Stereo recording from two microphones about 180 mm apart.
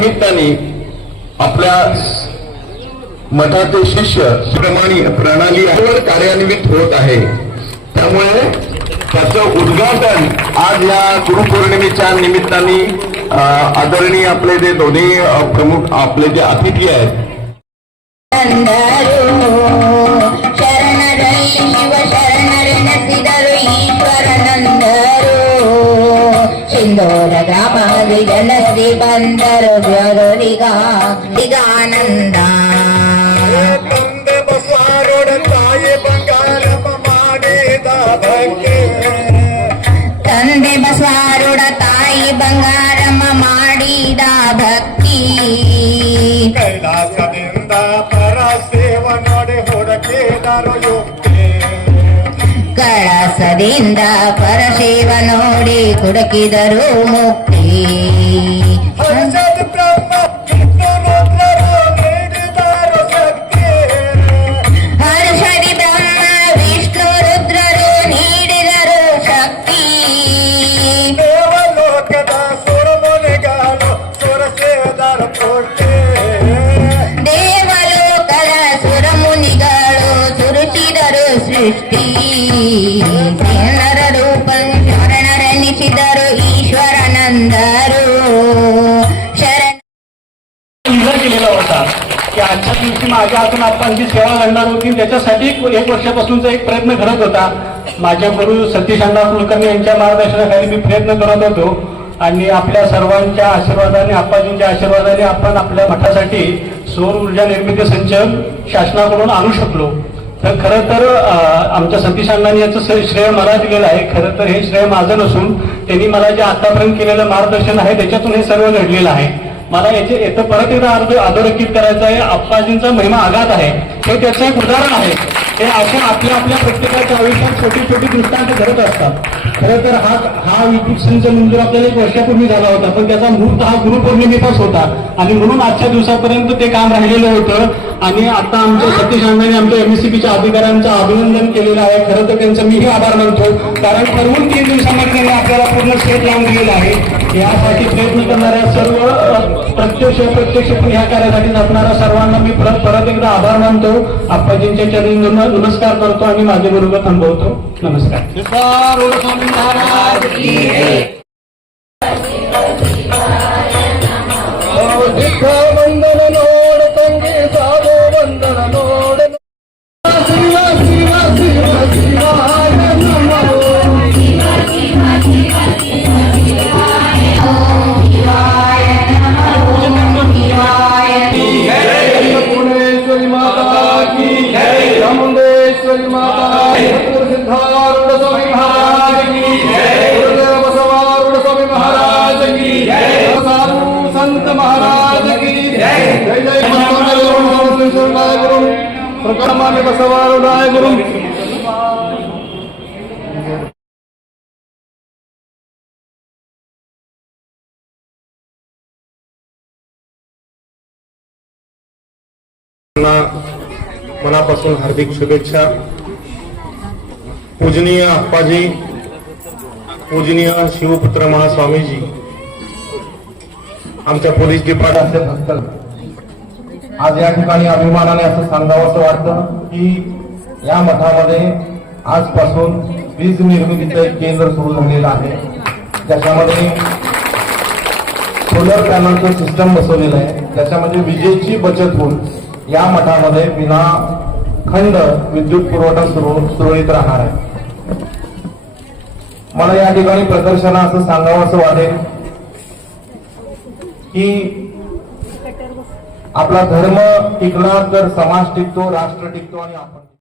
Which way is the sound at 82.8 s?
45° left (ahead or behind).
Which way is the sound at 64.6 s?
45° left (ahead or behind).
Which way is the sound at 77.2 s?
45° left (ahead or behind).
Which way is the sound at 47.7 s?
50° left (ahead or behind).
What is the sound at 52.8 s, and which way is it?
Music, 50° left (ahead or behind).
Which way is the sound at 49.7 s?
50° left (ahead or behind).